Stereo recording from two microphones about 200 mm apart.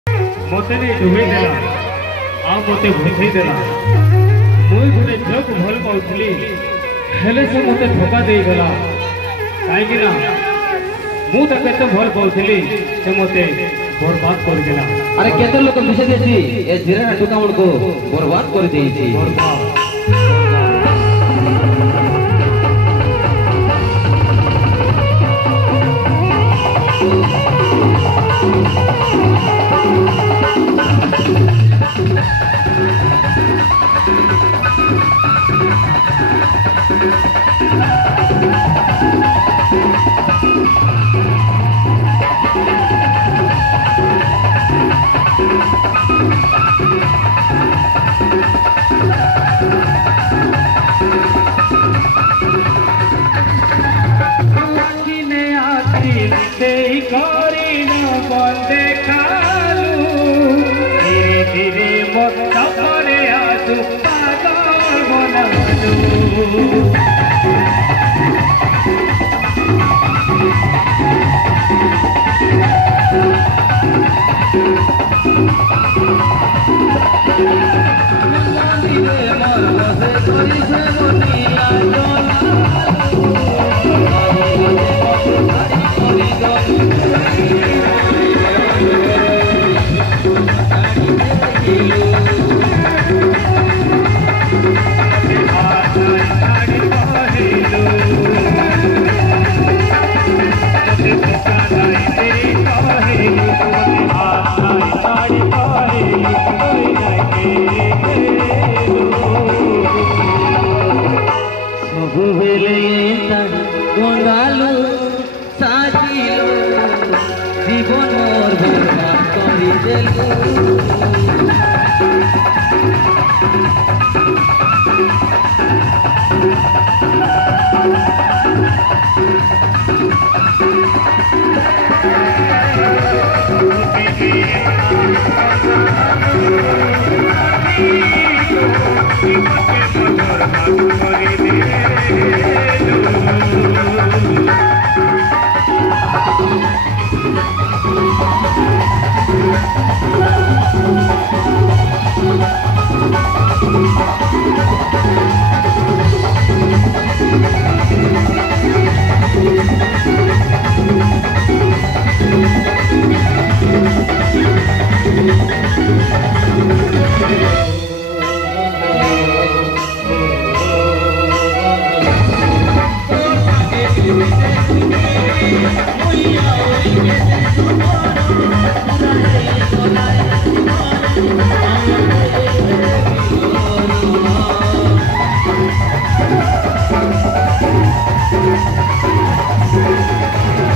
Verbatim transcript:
मते नहीं डुबे देला आ मते भुसई देला मुई गुटे जग भल पाउथली हेले से मते धोखा दे गला काई कि ना मु त केते भल पाउथली से मते बर्बाद कर देला। अरे केते लोग मिसे देसी ए जीरा टुका मन को बर्बाद कर देई बर्बाद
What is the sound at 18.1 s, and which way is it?
Music, 45° left (ahead or behind).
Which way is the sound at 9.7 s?
50° left (ahead or behind).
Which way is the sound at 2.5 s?
50° left (ahead or behind).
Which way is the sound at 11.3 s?
55° left (ahead or behind).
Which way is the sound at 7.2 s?
55° left (ahead or behind).